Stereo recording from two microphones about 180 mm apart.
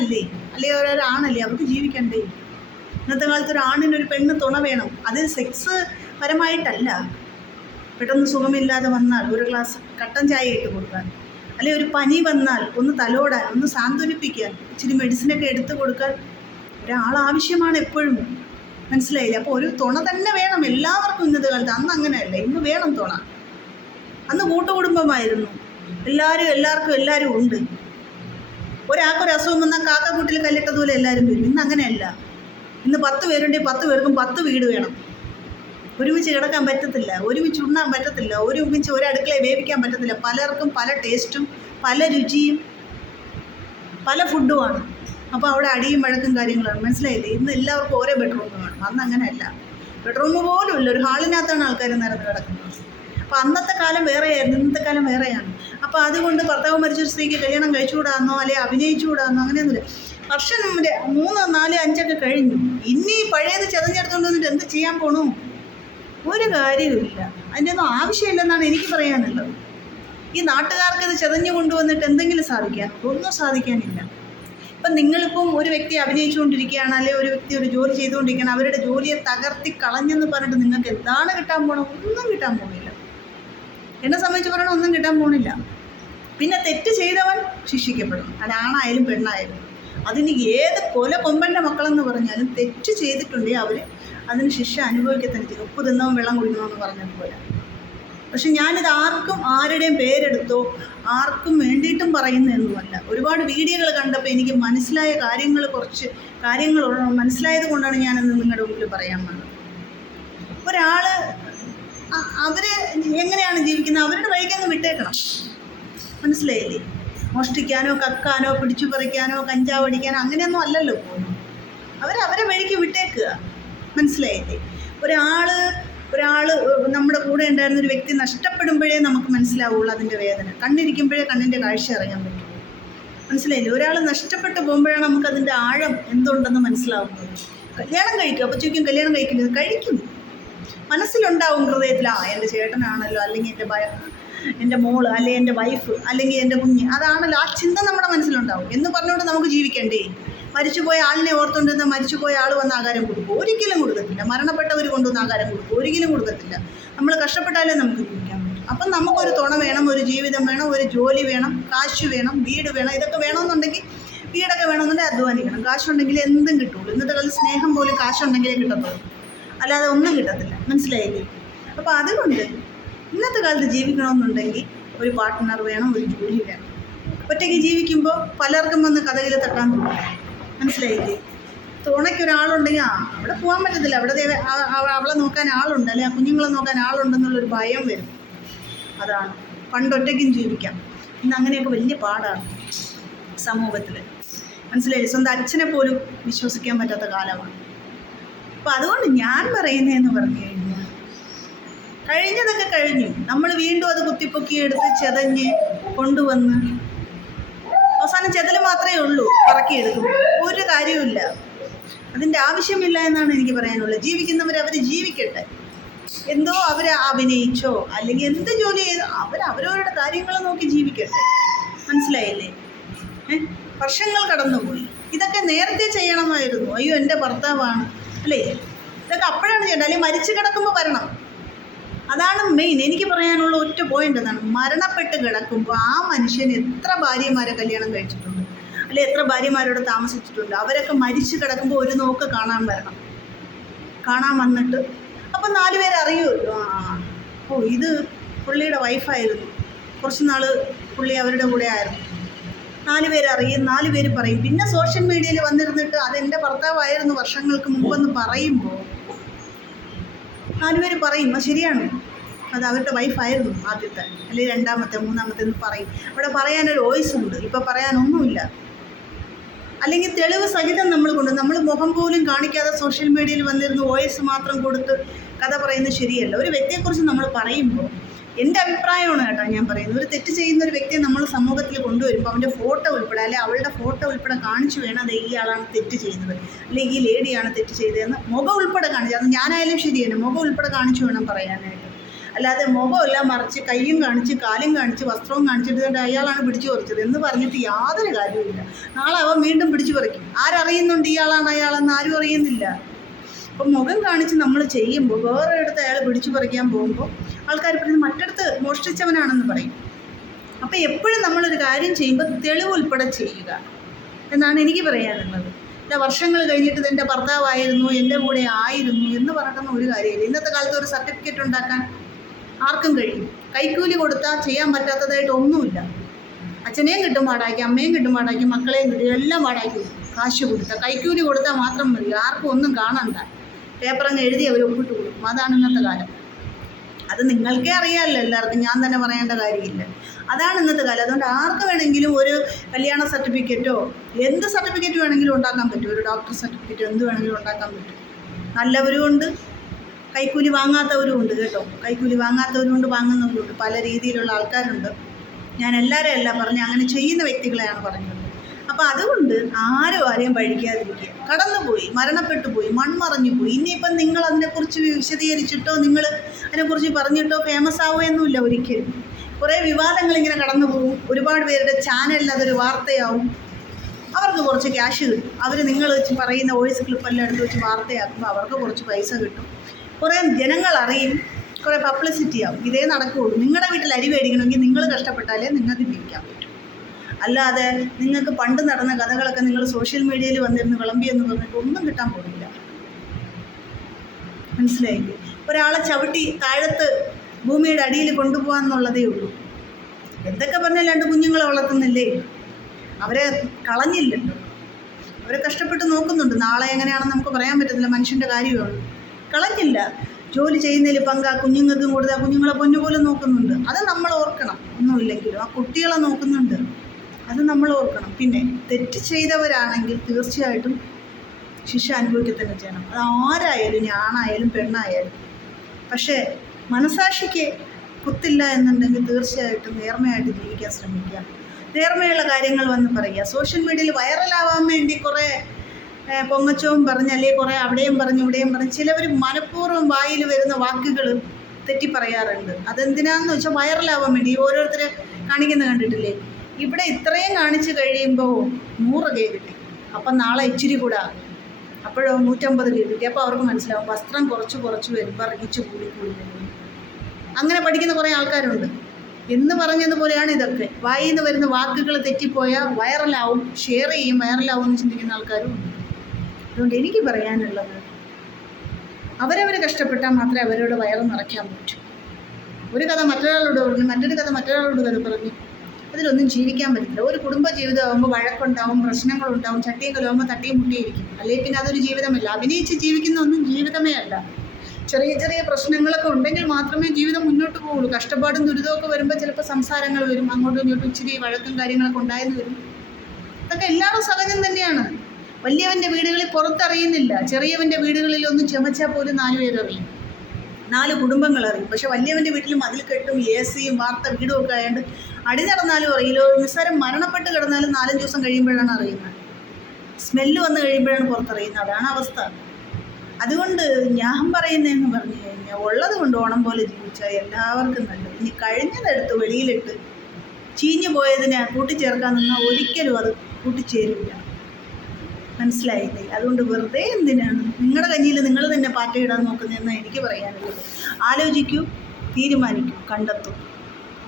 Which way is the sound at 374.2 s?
10° right (ahead or behind).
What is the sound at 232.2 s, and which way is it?
A woman's voice, 10° right (ahead or behind).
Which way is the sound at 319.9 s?
10° right (ahead or behind).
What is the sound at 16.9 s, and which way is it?
A woman's voice, 15° right (ahead or behind).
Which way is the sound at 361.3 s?
10° right (ahead or behind).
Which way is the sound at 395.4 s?
10° right (ahead or behind).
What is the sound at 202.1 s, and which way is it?
A woman's voice, 10° right (ahead or behind).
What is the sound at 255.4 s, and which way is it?
A woman's voice, 15° right (ahead or behind).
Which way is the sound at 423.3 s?
10° right (ahead or behind).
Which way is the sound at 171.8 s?
15° right (ahead or behind).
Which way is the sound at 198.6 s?
10° right (ahead or behind).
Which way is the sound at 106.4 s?
10° right (ahead or behind).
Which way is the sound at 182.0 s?
10° right (ahead or behind).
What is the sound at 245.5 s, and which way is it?
A woman's voice, 15° right (ahead or behind).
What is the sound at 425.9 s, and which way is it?
A man's voice, 10° right (ahead or behind).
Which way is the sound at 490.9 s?
10° right (ahead or behind).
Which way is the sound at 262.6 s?
10° right (ahead or behind).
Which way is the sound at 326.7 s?
10° right (ahead or behind).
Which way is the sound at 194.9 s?
10° right (ahead or behind).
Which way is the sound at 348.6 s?
10° right (ahead or behind).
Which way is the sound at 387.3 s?
15° right (ahead or behind).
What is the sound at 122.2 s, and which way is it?
A man's voice, 10° right (ahead or behind).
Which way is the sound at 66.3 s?
10° right (ahead or behind).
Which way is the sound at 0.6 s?
10° right (ahead or behind).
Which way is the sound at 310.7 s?
10° right (ahead or behind).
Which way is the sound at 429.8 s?
10° right (ahead or behind).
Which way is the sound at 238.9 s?
10° right (ahead or behind).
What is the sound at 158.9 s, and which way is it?
A man's voice, 10° right (ahead or behind).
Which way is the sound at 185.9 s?
10° right (ahead or behind).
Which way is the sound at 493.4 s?
10° right (ahead or behind).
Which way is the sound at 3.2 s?
10° right (ahead or behind).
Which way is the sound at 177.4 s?
15° right (ahead or behind).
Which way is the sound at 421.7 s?
10° right (ahead or behind).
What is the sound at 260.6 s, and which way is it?
A woman's voice, 15° right (ahead or behind).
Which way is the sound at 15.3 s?
35° left (ahead or behind).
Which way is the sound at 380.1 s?
10° right (ahead or behind).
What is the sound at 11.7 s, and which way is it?
A woman's voice, 10° right (ahead or behind).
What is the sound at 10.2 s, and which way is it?
A woman's voice, 10° right (ahead or behind).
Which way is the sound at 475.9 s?
10° right (ahead or behind).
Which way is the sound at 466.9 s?
10° right (ahead or behind).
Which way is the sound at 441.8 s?
10° right (ahead or behind).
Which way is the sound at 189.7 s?
15° right (ahead or behind).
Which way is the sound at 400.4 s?
10° right (ahead or behind).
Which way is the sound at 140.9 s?
10° right (ahead or behind).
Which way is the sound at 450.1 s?
15° right (ahead or behind).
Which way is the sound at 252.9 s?
10° right (ahead or behind).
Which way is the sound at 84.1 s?
10° right (ahead or behind).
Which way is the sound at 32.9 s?
10° right (ahead or behind).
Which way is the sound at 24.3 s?
15° right (ahead or behind).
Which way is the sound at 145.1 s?
10° right (ahead or behind).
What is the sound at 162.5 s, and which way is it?
A man's voice, 10° right (ahead or behind).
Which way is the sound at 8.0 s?
10° right (ahead or behind).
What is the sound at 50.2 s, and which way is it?
A woman's voice, 10° right (ahead or behind).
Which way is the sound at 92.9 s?
10° right (ahead or behind).